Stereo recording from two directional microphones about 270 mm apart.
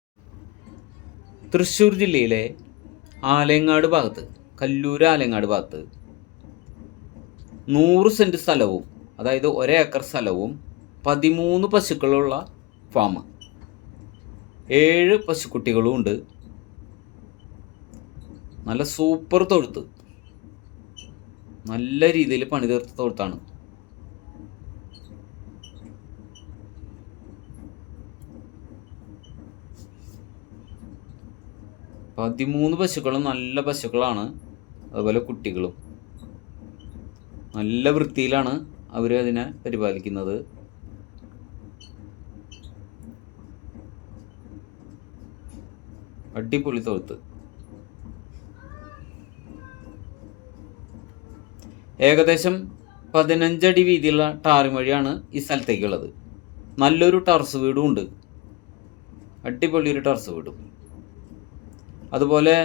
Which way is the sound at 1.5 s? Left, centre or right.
Right.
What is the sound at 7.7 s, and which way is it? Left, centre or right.
Speech, centre.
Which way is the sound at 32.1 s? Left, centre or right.
Centre.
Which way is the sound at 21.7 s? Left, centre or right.
Centre.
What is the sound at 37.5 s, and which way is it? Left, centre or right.
A man's voice, centre.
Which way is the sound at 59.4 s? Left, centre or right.
Centre.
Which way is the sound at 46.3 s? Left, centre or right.
Centre.